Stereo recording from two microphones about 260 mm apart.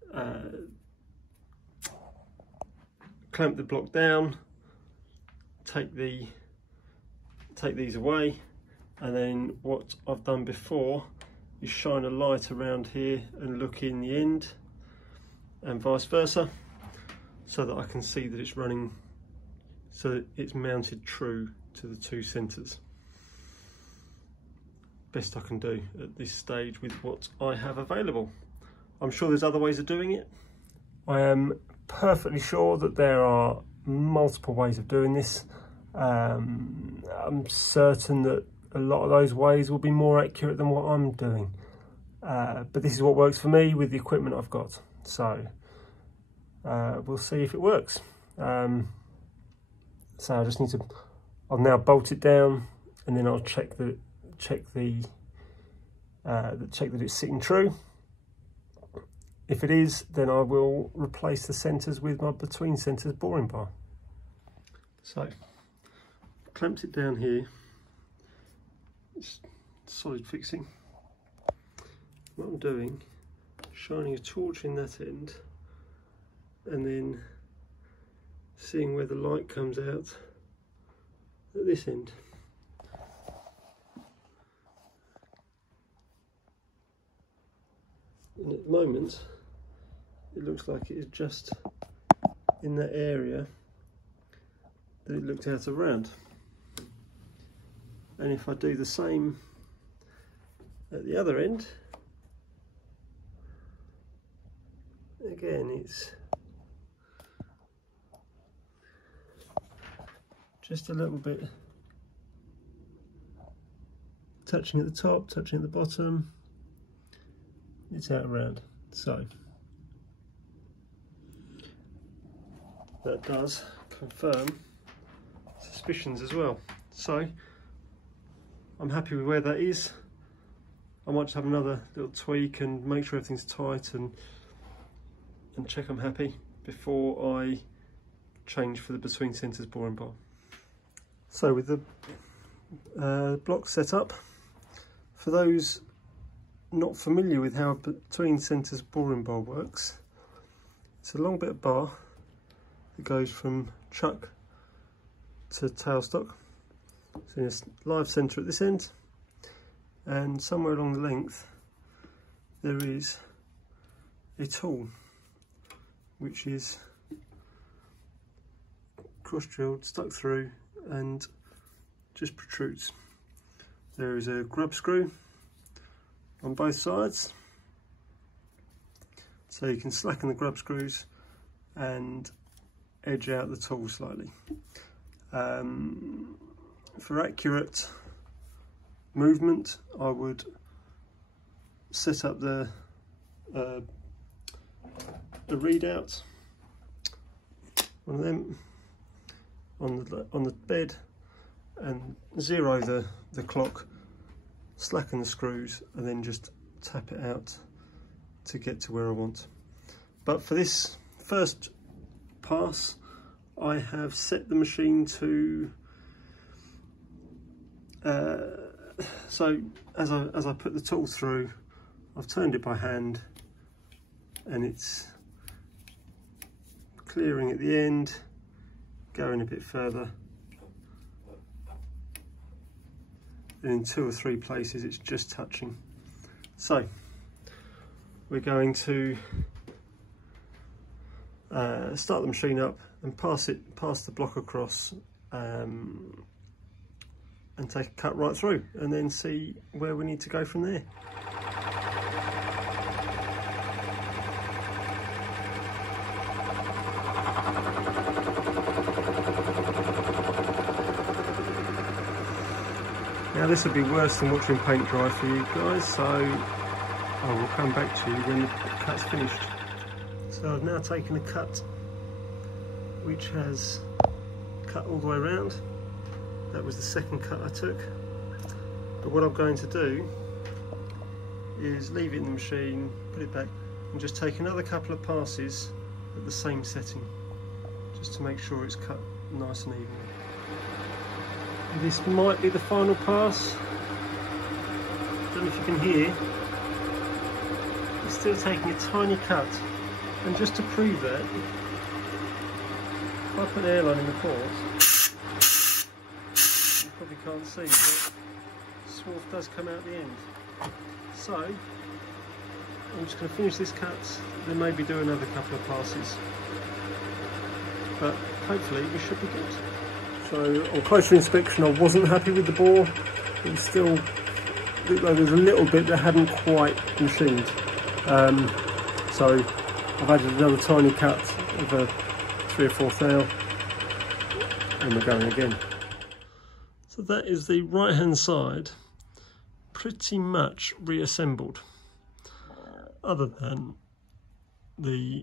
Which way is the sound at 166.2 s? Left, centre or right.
Centre.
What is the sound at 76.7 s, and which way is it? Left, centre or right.
Speech, centre.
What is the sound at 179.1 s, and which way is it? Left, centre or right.
Speech, centre.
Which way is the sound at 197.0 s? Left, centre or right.
Centre.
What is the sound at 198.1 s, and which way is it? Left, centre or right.
Speech, centre.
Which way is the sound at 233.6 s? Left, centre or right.
Centre.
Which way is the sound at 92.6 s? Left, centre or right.
Centre.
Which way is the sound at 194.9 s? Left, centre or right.
Left.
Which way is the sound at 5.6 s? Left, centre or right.
Centre.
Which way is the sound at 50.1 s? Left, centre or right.
Centre.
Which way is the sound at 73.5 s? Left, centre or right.
Centre.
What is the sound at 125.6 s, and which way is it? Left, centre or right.
Speech, centre.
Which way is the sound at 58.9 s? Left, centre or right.
Centre.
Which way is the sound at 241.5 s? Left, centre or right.
Centre.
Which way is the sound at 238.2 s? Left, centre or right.
Centre.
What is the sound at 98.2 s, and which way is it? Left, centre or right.
Speech, centre.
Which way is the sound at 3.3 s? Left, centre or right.
Centre.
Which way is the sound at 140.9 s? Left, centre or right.
Centre.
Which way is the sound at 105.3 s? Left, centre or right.
Centre.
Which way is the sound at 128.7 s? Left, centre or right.
Centre.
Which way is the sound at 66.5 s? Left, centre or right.
Centre.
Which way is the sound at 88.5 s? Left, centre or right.
Right.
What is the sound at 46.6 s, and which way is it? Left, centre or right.
Speech, centre.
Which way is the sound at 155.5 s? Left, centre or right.
Centre.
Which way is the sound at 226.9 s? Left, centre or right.
Centre.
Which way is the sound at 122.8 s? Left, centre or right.
Centre.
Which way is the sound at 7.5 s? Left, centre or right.
Centre.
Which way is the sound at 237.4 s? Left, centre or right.
Centre.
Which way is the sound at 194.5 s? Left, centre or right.
Left.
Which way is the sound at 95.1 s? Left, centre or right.
Centre.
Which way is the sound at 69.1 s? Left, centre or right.
Centre.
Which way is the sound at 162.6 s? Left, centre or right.
Centre.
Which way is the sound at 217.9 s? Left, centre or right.
Centre.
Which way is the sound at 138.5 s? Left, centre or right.
Centre.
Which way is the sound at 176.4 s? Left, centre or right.
Centre.